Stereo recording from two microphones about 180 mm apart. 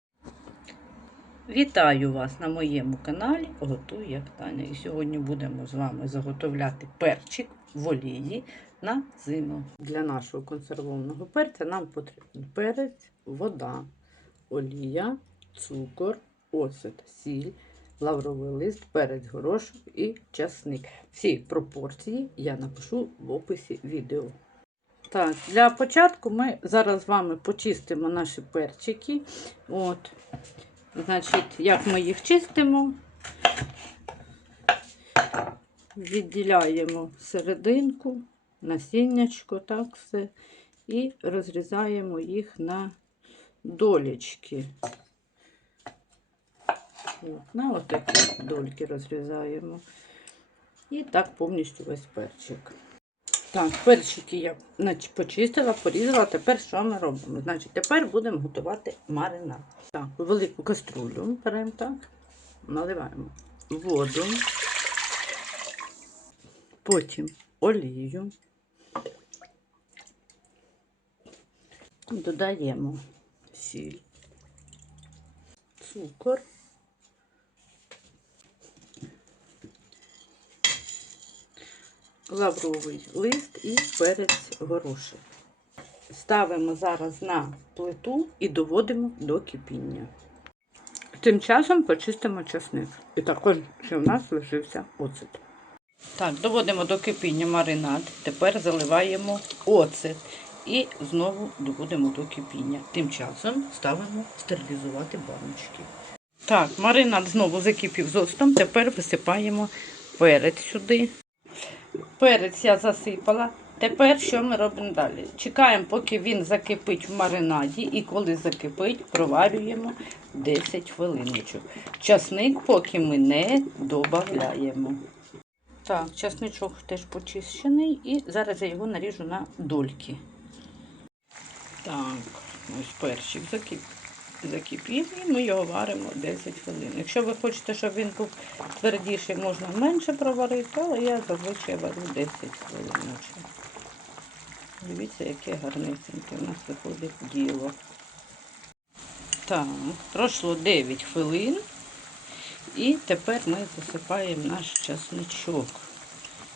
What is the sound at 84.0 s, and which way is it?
Stir, 20° left (ahead or behind).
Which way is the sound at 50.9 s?
45° left (ahead or behind).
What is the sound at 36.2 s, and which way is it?
Speech, 35° left (ahead or behind).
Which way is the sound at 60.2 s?
20° left (ahead or behind).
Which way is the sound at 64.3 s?
Centre (ahead or behind).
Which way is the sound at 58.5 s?
5° right (ahead or behind).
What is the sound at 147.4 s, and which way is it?
Speech, 10° left (ahead or behind).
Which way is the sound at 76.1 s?
5° right (ahead or behind).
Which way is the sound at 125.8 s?
Centre (ahead or behind).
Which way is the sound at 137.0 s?
5° left (ahead or behind).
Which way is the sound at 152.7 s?
Centre (ahead or behind).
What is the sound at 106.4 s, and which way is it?
Speech, 5° right (ahead or behind).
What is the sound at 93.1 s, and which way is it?
Speech, 25° left (ahead or behind).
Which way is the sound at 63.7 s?
10° right (ahead or behind).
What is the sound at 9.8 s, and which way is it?
Speech, 15° left (ahead or behind).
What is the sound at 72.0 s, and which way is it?
Speech, 20° left (ahead or behind).